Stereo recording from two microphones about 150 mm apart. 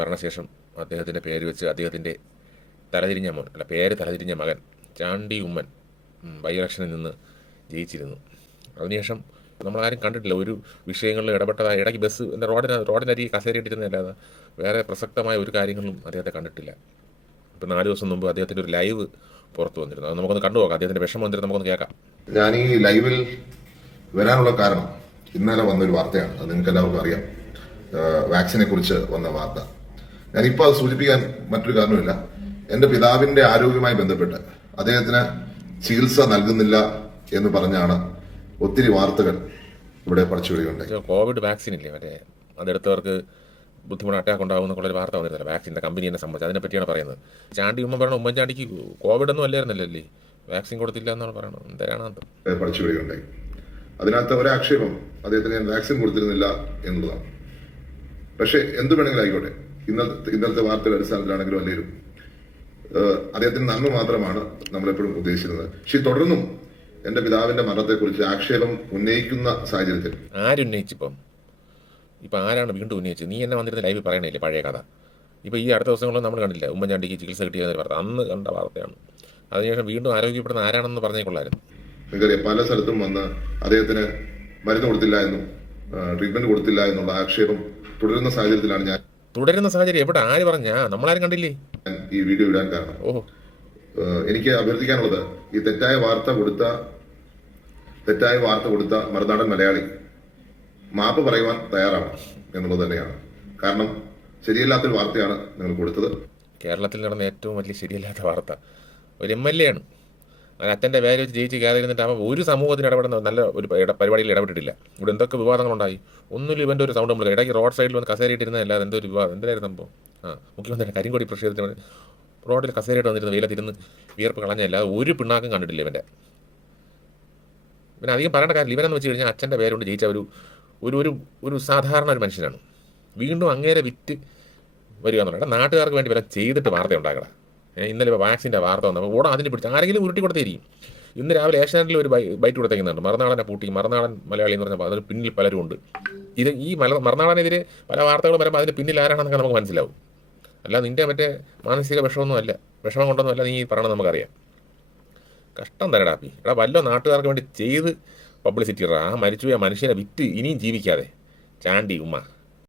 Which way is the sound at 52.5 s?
10° right (ahead or behind).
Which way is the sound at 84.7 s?
15° right (ahead or behind).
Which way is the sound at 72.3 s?
30° right (ahead or behind).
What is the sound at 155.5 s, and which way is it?
A man's voice, 30° right (ahead or behind).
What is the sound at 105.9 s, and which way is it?
A man's voice, 15° right (ahead or behind).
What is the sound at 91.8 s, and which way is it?
A man's voice, 15° right (ahead or behind).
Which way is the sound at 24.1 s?
Centre (ahead or behind).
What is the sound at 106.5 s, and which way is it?
Speech, 30° right (ahead or behind).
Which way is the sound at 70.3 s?
35° right (ahead or behind).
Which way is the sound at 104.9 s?
10° left (ahead or behind).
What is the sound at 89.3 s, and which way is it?
Speech, 35° right (ahead or behind).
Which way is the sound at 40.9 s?
35° right (ahead or behind).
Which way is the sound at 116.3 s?
35° right (ahead or behind).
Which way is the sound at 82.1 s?
10° left (ahead or behind).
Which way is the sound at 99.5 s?
10° left (ahead or behind).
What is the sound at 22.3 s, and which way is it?
Speech, centre (ahead or behind).